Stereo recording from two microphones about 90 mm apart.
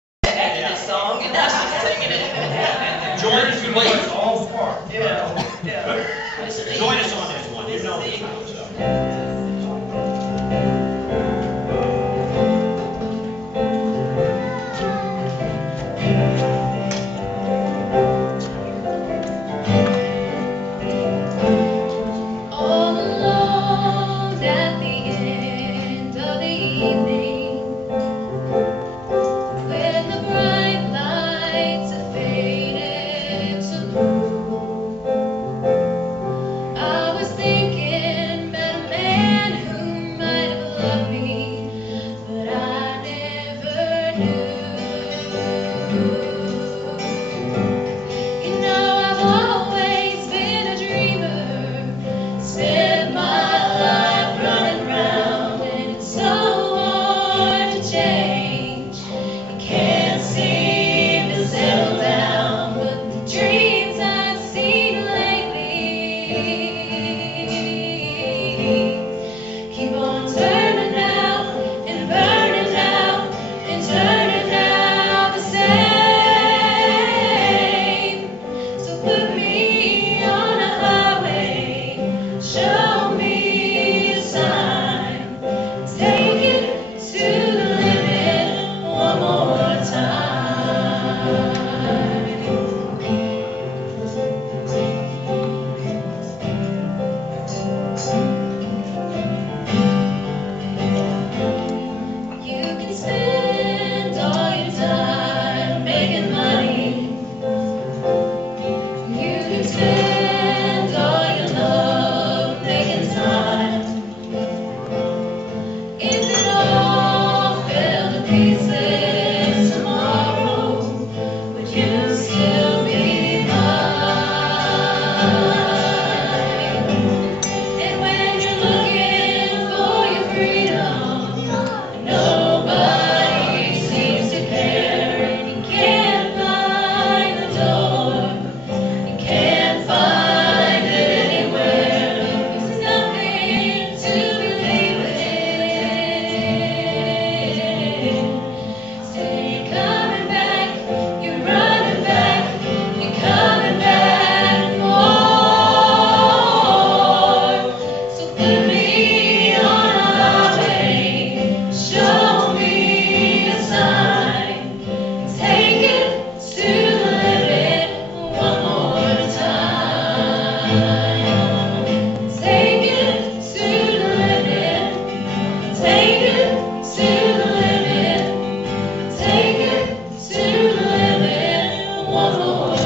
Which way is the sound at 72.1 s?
15° right (ahead or behind).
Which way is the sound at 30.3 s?
20° right (ahead or behind).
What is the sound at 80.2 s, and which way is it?
Music, 15° right (ahead or behind).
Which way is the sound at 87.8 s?
15° right (ahead or behind).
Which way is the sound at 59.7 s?
15° right (ahead or behind).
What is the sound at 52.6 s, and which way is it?
Choir, 15° right (ahead or behind).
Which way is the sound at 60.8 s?
20° right (ahead or behind).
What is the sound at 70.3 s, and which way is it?
Music, 20° right (ahead or behind).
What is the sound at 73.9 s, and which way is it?
Choir, 20° right (ahead or behind).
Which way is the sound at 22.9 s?
15° right (ahead or behind).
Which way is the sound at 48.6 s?
10° right (ahead or behind).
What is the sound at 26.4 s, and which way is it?
Music, 15° right (ahead or behind).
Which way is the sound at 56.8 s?
15° right (ahead or behind).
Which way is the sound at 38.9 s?
15° right (ahead or behind).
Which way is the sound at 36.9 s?
15° right (ahead or behind).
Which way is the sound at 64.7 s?
20° right (ahead or behind).